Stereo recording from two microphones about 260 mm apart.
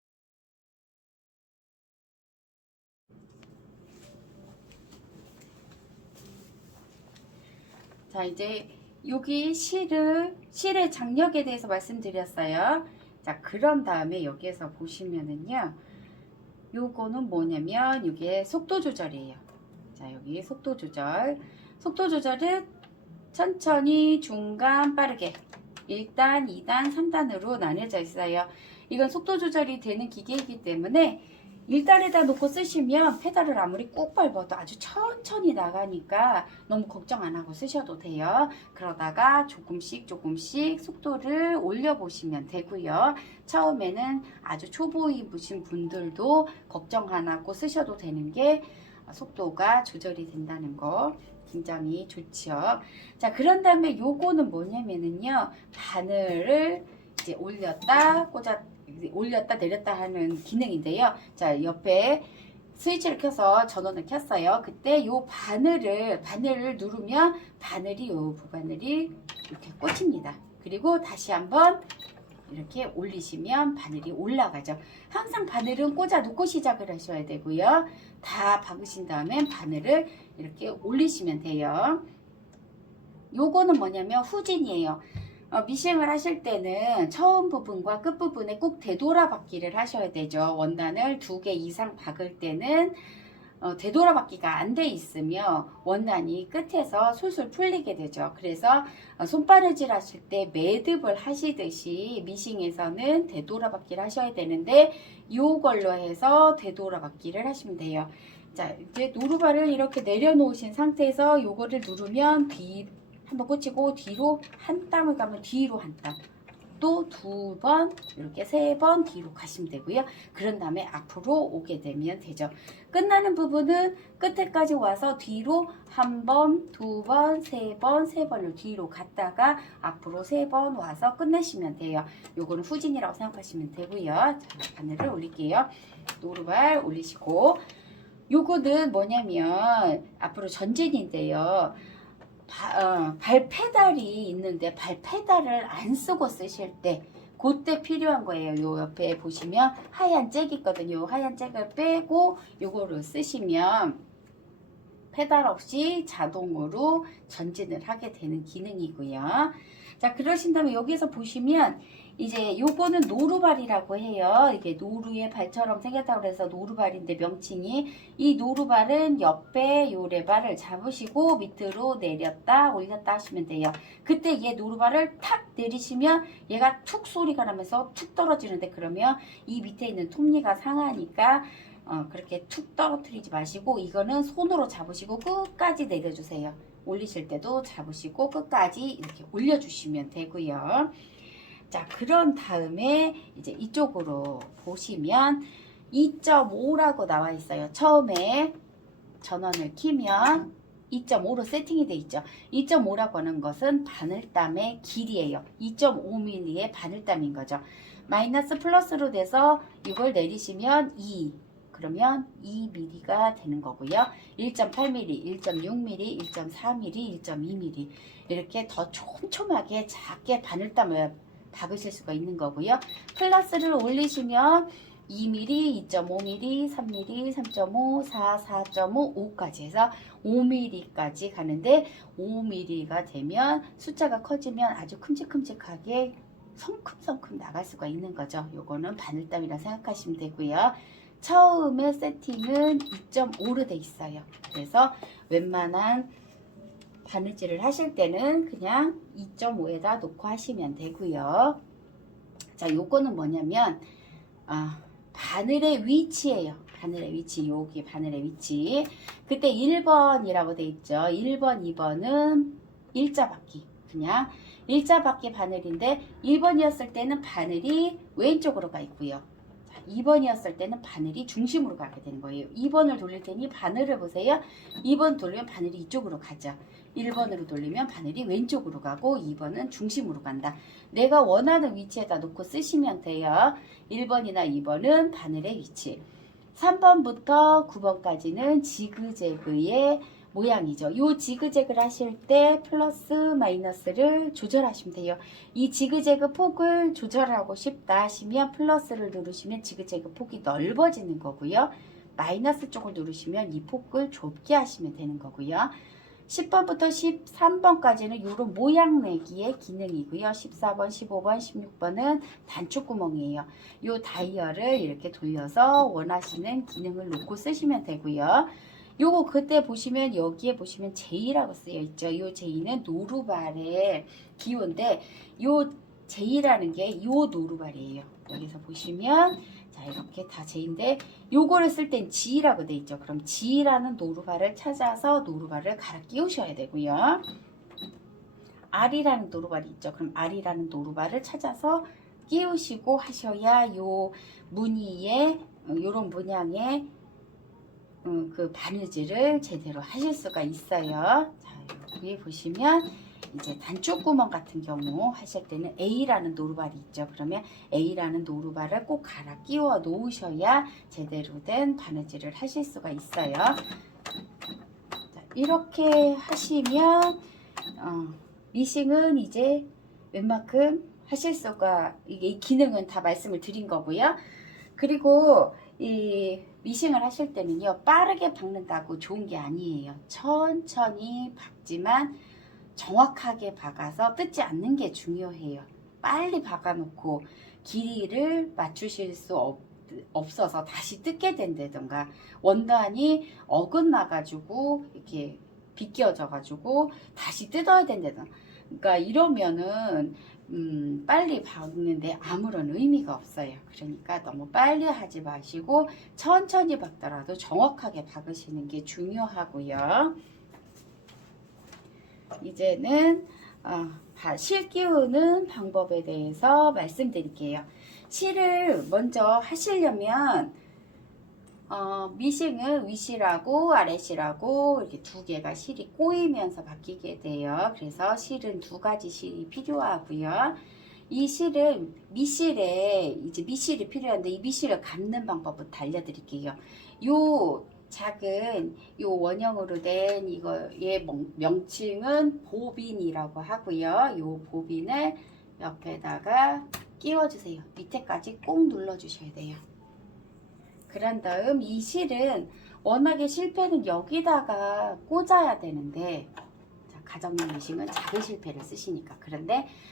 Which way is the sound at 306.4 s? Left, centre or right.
Centre.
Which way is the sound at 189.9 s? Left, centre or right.
Right.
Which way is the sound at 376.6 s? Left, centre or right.
Centre.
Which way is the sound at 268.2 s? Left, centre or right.
Centre.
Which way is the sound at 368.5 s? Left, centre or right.
Centre.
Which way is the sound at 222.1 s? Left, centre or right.
Centre.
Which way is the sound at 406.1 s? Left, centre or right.
Centre.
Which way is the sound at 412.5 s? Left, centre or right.
Right.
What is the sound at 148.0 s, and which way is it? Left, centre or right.
Speech, centre.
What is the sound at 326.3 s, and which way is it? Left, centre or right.
A woman's voice, centre.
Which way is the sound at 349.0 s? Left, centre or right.
Centre.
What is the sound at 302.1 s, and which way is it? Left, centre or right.
Speech, centre.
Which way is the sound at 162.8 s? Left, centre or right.
Centre.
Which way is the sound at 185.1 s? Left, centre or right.
Right.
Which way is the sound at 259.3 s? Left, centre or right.
Centre.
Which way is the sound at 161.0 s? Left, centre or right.
Centre.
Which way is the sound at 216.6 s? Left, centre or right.
Centre.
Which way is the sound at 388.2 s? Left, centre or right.
Centre.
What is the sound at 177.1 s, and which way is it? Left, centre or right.
Speech, right.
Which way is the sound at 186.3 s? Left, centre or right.
Right.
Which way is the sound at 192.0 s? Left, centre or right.
Right.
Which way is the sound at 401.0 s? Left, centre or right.
Centre.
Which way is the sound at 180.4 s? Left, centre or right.
Right.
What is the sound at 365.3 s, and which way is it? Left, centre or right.
A woman's voice, centre.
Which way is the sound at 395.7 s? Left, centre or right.
Centre.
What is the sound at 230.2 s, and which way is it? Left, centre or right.
A woman's voice, centre.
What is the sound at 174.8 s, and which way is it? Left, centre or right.
Speech, centre.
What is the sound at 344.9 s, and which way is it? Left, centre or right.
A woman's voice, centre.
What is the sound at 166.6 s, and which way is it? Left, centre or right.
Speech, centre.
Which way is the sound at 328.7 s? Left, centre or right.
Centre.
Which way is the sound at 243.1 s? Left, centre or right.
Centre.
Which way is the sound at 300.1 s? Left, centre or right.
Centre.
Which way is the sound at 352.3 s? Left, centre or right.
Centre.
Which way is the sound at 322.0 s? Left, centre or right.
Centre.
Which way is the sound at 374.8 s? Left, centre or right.
Right.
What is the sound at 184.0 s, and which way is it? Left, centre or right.
A woman's voice, centre.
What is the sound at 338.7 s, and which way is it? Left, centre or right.
A woman's voice, centre.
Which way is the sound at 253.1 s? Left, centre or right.
Centre.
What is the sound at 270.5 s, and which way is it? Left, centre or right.
A woman's voice, centre.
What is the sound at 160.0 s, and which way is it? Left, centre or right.
Speech, right.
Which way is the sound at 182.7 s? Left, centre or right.
Centre.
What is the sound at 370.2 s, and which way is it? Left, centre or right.
A woman's voice, centre.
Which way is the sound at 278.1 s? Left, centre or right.
Centre.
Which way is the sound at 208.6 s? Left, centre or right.
Centre.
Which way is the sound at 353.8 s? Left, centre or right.
Centre.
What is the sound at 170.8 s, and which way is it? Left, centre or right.
Speech, centre.